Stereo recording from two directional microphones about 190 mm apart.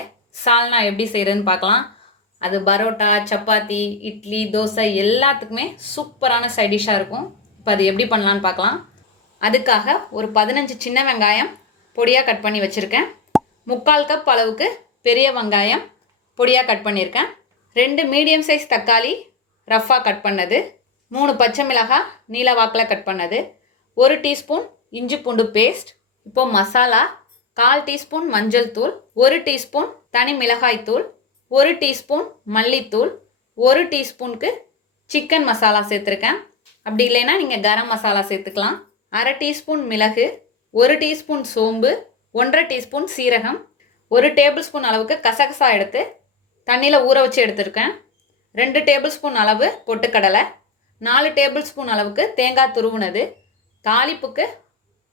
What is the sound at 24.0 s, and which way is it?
Speech, 30° left (ahead or behind).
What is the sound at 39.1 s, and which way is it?
A woman's voice, 45° left (ahead or behind).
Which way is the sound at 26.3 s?
40° left (ahead or behind).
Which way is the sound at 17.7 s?
45° left (ahead or behind).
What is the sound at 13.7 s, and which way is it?
A woman's voice, 45° left (ahead or behind).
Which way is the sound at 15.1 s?
30° left (ahead or behind).